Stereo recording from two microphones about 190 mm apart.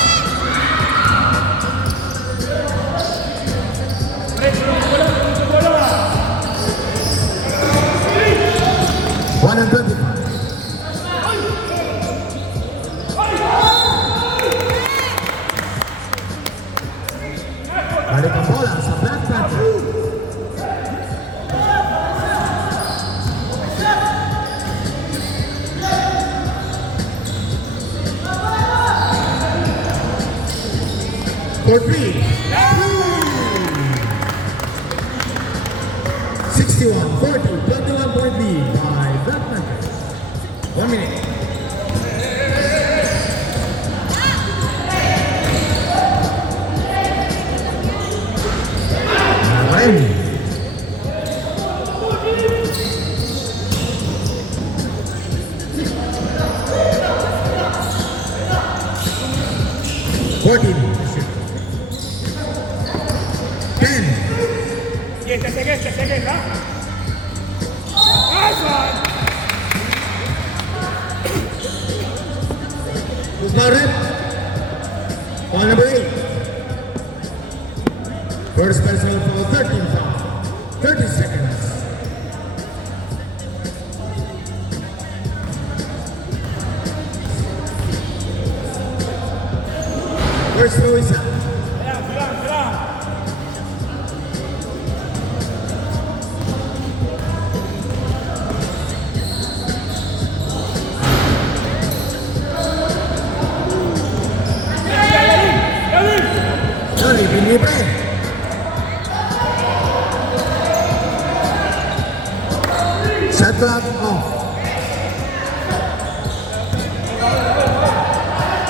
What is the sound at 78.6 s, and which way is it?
Speech, 45° left (ahead or behind).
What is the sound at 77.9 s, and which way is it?
Music, centre (ahead or behind).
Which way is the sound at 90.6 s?
45° left (ahead or behind).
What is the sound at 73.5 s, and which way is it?
Speech, 45° left (ahead or behind).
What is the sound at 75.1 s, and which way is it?
Music, 45° left (ahead or behind).